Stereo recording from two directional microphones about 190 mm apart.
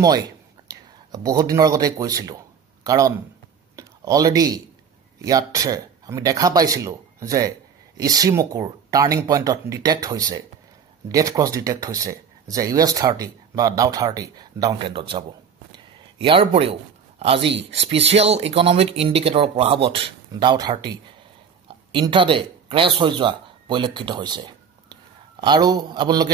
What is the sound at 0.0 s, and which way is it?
Speech, 20° right (ahead or behind).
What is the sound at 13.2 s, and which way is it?
Speech, 20° right (ahead or behind).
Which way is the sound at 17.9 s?
30° right (ahead or behind).